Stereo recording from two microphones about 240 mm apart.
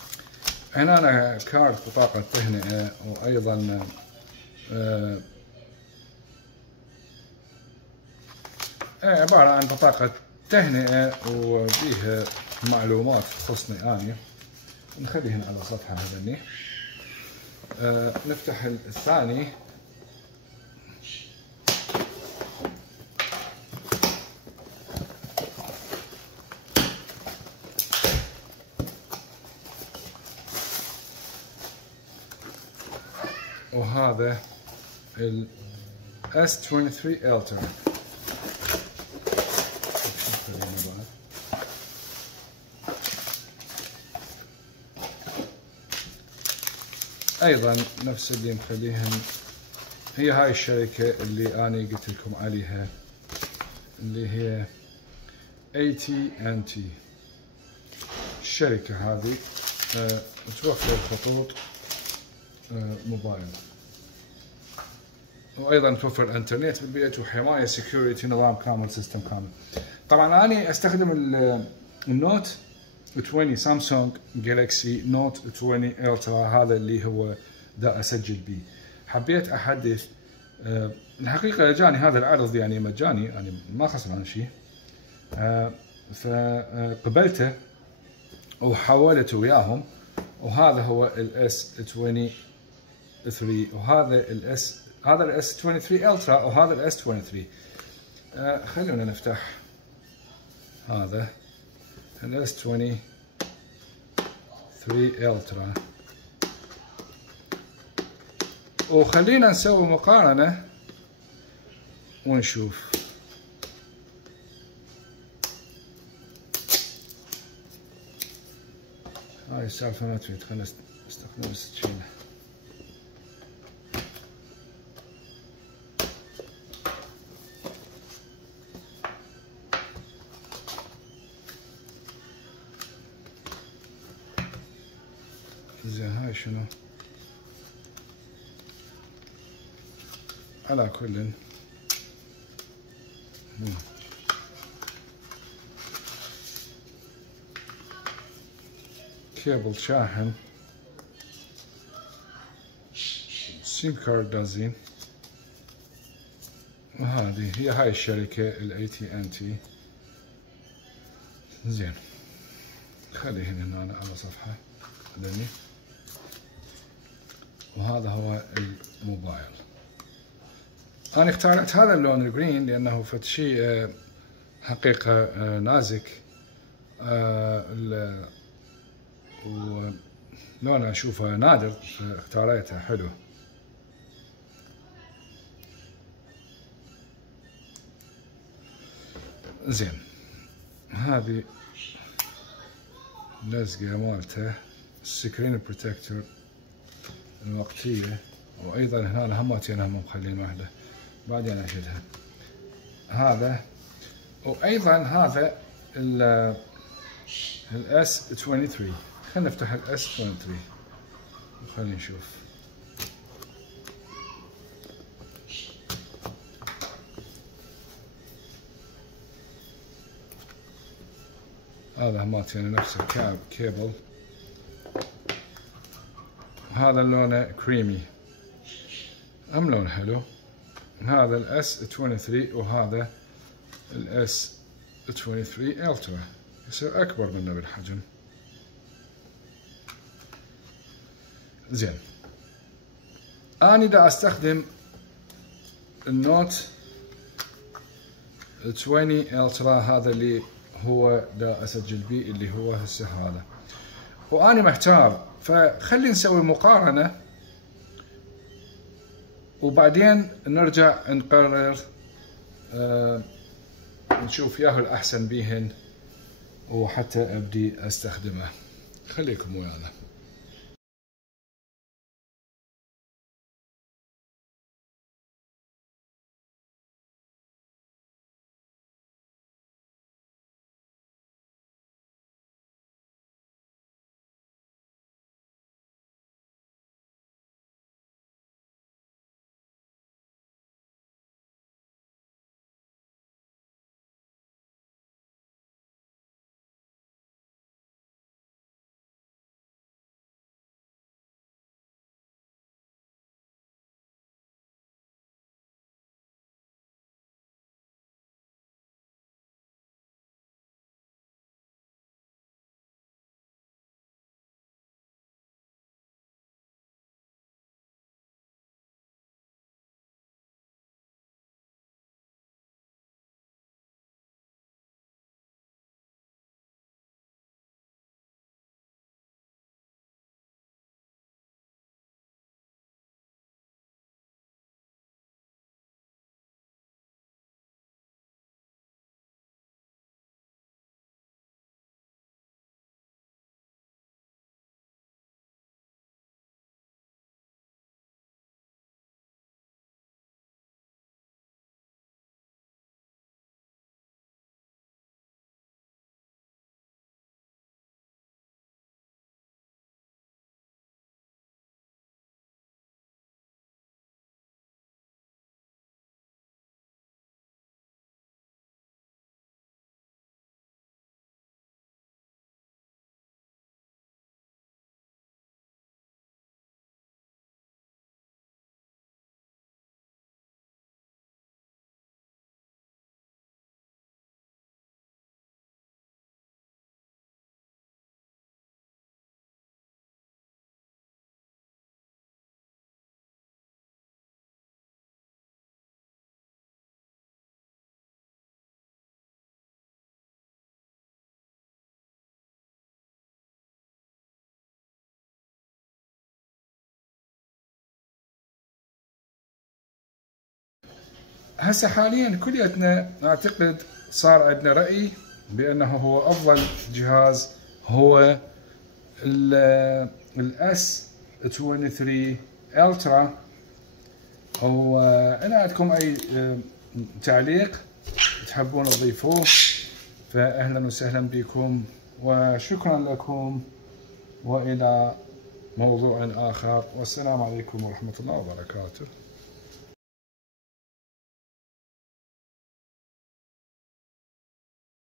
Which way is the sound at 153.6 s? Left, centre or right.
Left.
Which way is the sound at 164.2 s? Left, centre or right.
Left.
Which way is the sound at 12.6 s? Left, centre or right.
Left.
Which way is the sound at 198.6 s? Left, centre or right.
Left.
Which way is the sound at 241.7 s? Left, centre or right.
Left.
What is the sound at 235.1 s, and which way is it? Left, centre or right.
Speech, left.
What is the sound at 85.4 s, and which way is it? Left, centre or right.
Speech, left.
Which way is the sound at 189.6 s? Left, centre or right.
Left.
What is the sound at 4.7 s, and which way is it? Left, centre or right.
Speech, left.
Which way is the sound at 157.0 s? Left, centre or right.
Left.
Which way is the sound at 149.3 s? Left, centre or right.
Left.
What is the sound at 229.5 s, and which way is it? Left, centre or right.
Speech, left.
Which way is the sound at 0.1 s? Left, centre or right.
Left.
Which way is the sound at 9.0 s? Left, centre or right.
Left.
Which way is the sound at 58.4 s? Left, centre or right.
Left.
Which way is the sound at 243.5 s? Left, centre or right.
Left.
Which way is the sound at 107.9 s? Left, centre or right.
Left.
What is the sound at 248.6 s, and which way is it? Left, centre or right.
Speech, left.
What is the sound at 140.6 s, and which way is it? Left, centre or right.
Speech, left.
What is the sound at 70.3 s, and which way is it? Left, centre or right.
Speech, left.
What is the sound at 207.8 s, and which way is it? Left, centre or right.
Speech, left.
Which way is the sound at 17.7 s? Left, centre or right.
Left.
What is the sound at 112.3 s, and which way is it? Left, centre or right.
A man's voice, left.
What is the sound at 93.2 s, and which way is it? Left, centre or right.
Speech, left.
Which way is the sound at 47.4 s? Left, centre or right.
Left.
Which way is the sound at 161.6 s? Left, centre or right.
Left.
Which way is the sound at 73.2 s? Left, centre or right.
Left.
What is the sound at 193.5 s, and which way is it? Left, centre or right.
Speech, left.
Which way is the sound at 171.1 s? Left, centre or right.
Left.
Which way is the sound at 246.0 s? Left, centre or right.
Left.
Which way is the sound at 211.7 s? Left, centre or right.
Left.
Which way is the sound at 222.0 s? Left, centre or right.
Left.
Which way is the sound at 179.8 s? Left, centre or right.
Left.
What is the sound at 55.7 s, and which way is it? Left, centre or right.
A man's voice, left.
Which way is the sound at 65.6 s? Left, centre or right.
Left.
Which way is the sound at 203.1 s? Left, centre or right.
Left.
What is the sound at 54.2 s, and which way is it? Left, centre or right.
A man's voice, left.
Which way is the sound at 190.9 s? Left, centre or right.
Left.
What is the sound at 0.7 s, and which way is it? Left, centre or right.
Speech, left.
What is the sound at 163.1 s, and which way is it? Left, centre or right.
Speech, left.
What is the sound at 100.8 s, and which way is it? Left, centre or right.
A man's voice, left.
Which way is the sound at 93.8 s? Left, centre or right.
Left.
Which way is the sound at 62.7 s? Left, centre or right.
Left.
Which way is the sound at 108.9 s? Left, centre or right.
Left.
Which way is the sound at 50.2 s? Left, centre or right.
Left.